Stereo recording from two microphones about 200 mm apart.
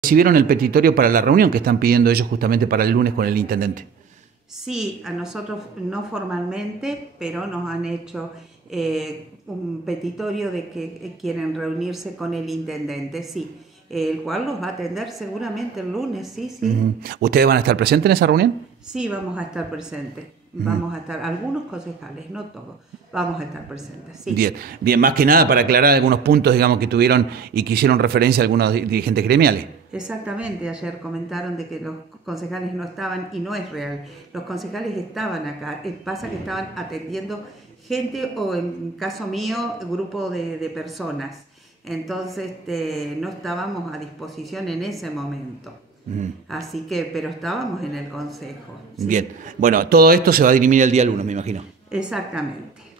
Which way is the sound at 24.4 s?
50° right (ahead or behind).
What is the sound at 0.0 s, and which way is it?
Speech, 45° right (ahead or behind).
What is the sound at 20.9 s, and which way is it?
A woman's voice, 5° right (ahead or behind).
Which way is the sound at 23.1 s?
Centre (ahead or behind).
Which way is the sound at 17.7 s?
50° right (ahead or behind).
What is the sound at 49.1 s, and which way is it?
Speech, 40° right (ahead or behind).